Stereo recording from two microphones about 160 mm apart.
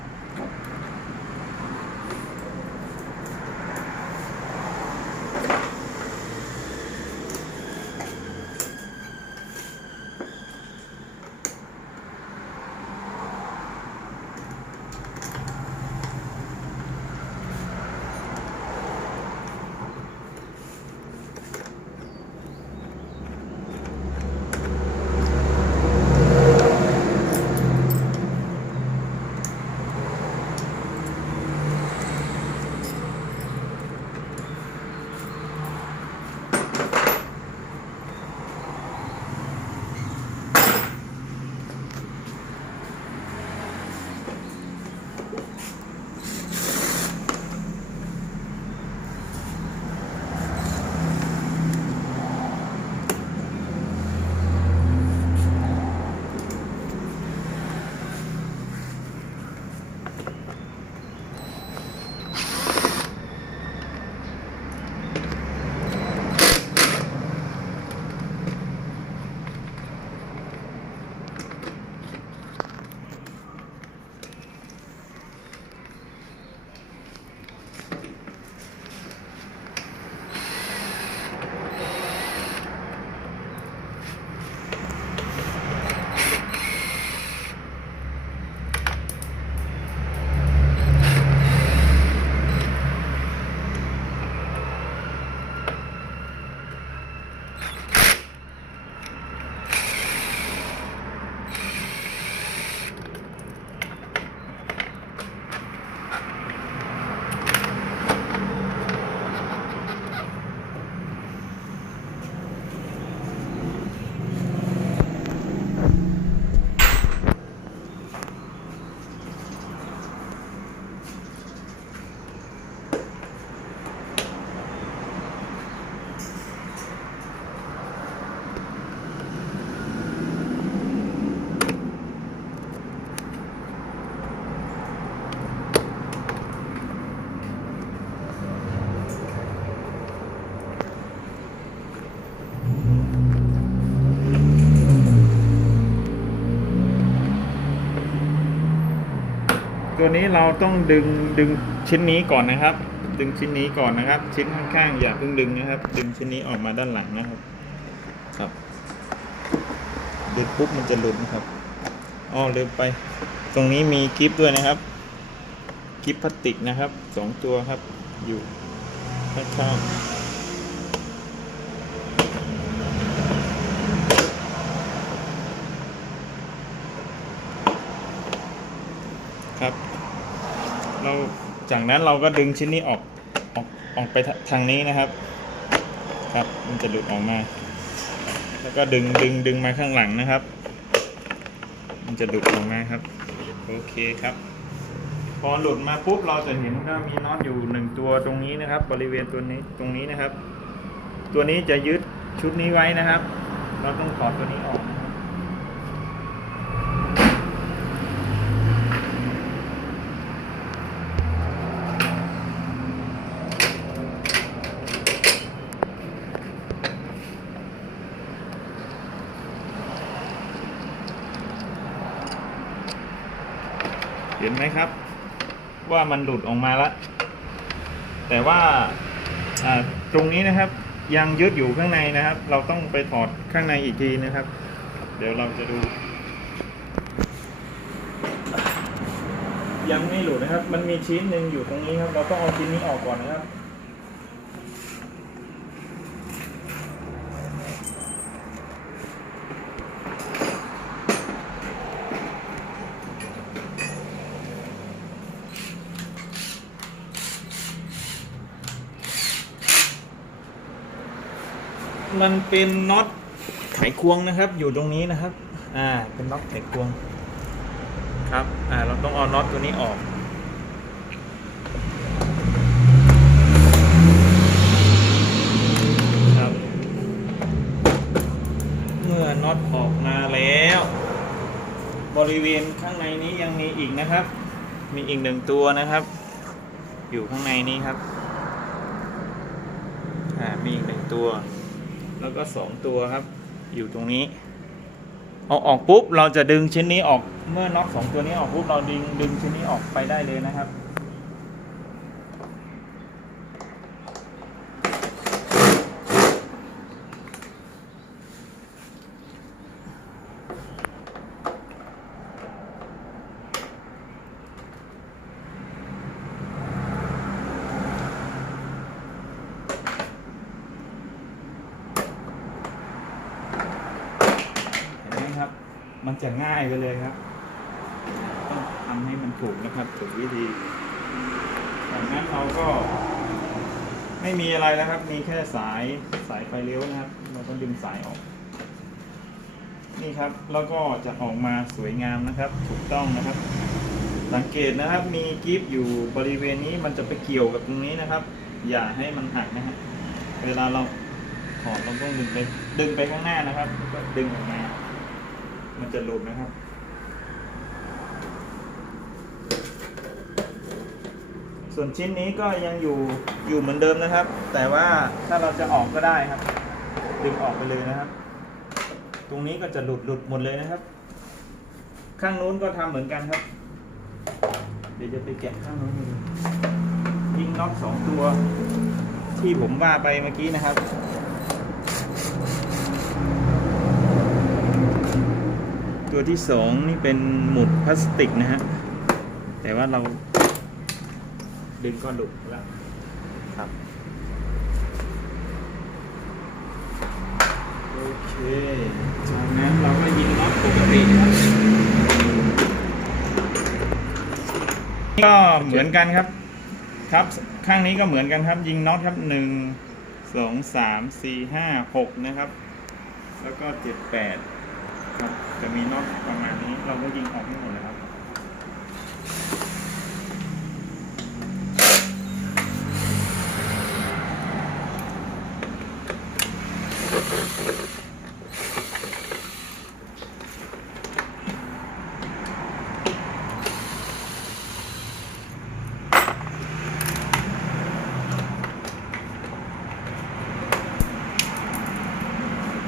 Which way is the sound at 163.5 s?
50° left (ahead or behind).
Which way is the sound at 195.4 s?
55° left (ahead or behind).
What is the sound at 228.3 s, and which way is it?
Speech, 35° left (ahead or behind).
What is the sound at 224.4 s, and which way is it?
Speech, 85° left.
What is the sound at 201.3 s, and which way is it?
Speech, 70° left (ahead or behind).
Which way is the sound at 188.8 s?
65° left (ahead or behind).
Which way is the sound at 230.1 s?
70° left (ahead or behind).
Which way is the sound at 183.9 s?
55° left (ahead or behind).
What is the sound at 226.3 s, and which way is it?
Speech, 40° left (ahead or behind).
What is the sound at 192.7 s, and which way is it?
Speech, 70° left (ahead or behind).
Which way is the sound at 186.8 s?
60° left (ahead or behind).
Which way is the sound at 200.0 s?
75° left (ahead or behind).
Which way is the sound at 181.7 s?
60° left (ahead or behind).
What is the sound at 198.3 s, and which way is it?
Speech, 90° left.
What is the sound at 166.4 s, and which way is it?
Speech, 40° left (ahead or behind).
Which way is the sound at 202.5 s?
90° left.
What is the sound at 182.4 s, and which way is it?
Speech, 65° left (ahead or behind).